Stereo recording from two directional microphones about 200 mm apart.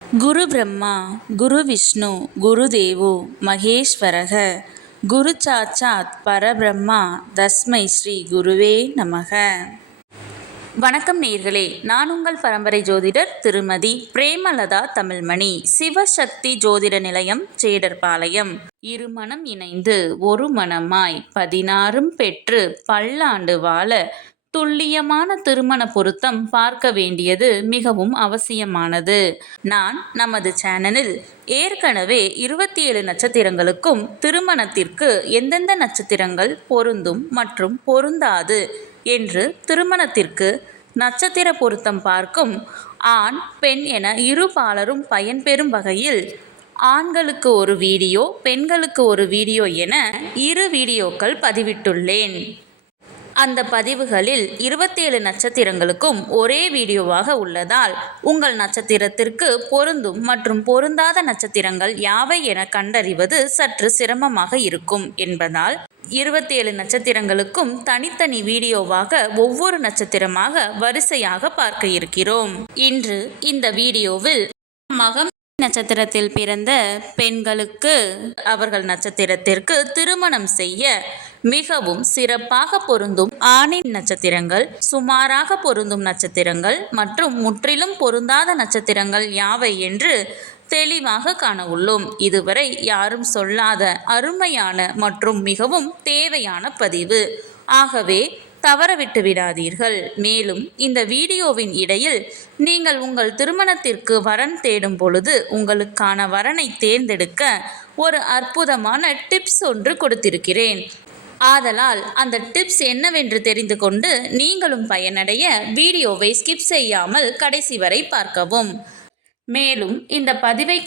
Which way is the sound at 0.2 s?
50° right (ahead or behind).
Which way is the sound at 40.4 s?
55° right (ahead or behind).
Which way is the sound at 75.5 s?
60° right (ahead or behind).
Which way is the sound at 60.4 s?
45° right (ahead or behind).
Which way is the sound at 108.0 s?
45° right (ahead or behind).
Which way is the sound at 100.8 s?
45° right (ahead or behind).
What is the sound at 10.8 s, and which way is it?
A woman's voice, 50° right (ahead or behind).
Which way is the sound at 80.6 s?
55° right (ahead or behind).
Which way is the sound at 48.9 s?
40° right (ahead or behind).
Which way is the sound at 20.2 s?
50° right (ahead or behind).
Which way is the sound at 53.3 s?
40° right (ahead or behind).